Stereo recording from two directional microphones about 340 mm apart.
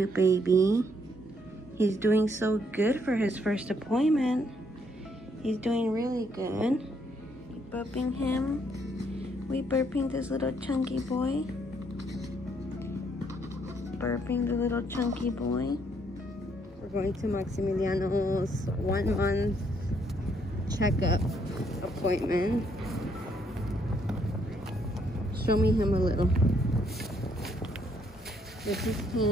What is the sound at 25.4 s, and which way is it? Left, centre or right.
A woman's voice, right.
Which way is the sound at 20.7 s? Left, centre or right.
Centre.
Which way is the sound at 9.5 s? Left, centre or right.
Centre.